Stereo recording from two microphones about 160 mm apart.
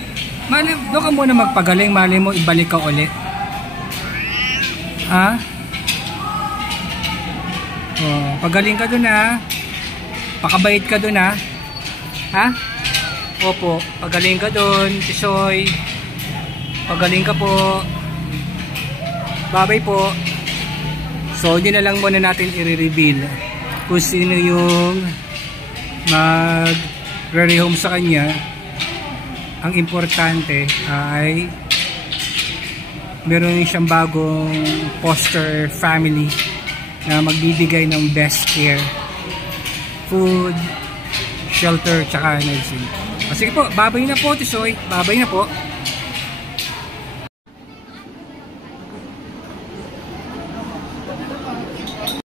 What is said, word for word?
Mali, doon ka muna magpagaling, mali mo ibalik ka ulit. Ha? Oh, pagaling ka doon ha. Pakabait ka doon ha. Ha? Opo, pagaling ka doon, Tisoy. Pagaling ka po. Babay po. So, hindi na lang muna natin i-reveal kung sino yung mag-rehome sa kanya. Ang importante ay meron siyang bagong foster family na magbibigay ng best care, food, shelter, tsaka nursing. O, sige po, babay na po, Tisoy. Babay na po.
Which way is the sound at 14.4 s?
Centre (ahead or behind).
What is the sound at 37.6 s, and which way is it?
Speech, 15° right (ahead or behind).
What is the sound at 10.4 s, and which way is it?
Speech, 5° left (ahead or behind).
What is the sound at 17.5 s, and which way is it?
Vehicle, 5° left (ahead or behind).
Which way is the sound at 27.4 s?
10° right (ahead or behind).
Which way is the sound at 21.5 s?
20° right (ahead or behind).